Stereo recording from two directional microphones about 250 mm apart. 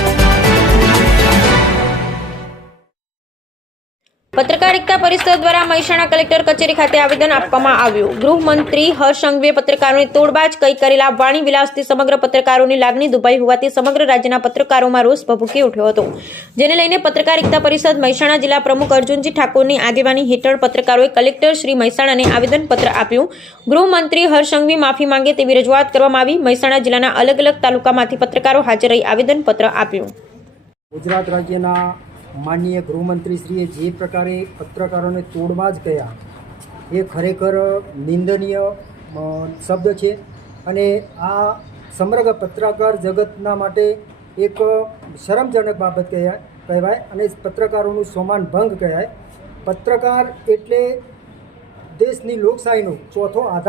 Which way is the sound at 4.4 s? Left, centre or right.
Centre.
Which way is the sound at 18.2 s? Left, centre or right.
Centre.